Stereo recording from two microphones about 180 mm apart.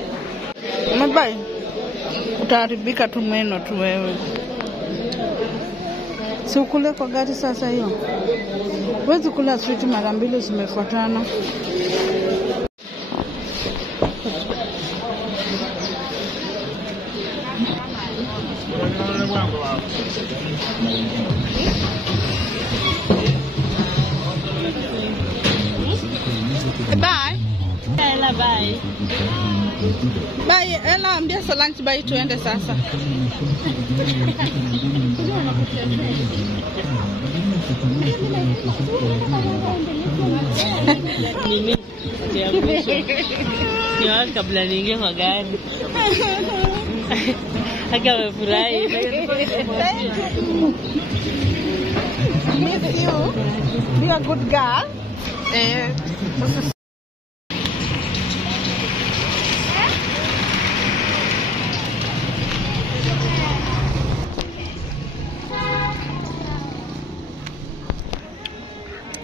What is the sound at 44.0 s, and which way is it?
Speech, 10° right (ahead or behind).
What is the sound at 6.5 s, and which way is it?
Speech, 20° right (ahead or behind).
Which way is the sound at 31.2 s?
20° right (ahead or behind).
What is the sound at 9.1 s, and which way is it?
Speech, 15° right (ahead or behind).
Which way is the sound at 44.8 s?
5° left (ahead or behind).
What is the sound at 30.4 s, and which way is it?
Speech, 30° right (ahead or behind).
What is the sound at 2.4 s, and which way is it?
Speech, 20° right (ahead or behind).